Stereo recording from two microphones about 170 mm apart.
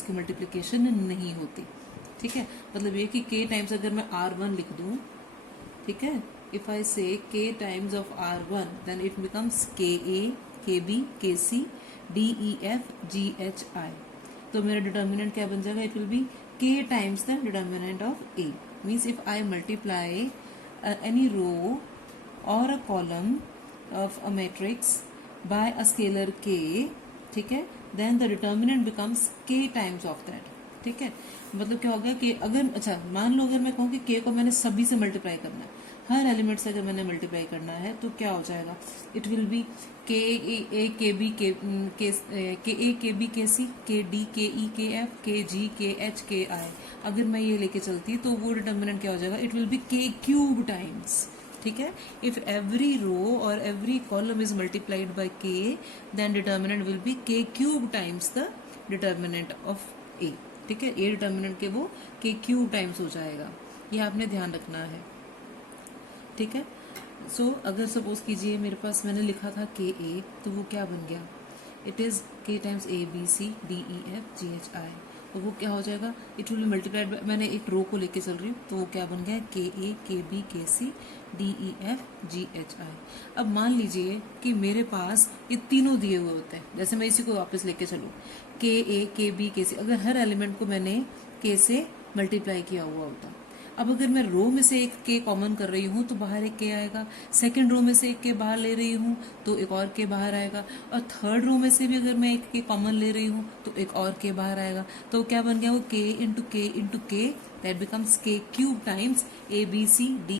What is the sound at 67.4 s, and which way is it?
A woman's voice, 65° left (ahead or behind).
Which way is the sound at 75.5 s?
60° left (ahead or behind).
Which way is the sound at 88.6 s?
65° left (ahead or behind).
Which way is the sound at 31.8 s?
55° left (ahead or behind).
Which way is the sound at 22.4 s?
50° left (ahead or behind).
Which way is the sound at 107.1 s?
70° left (ahead or behind).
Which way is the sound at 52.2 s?
70° left (ahead or behind).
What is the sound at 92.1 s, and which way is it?
Speech, 60° left (ahead or behind).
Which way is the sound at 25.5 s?
55° left (ahead or behind).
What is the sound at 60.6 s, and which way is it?
Speech, 60° left (ahead or behind).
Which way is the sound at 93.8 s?
60° left (ahead or behind).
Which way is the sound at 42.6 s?
60° left (ahead or behind).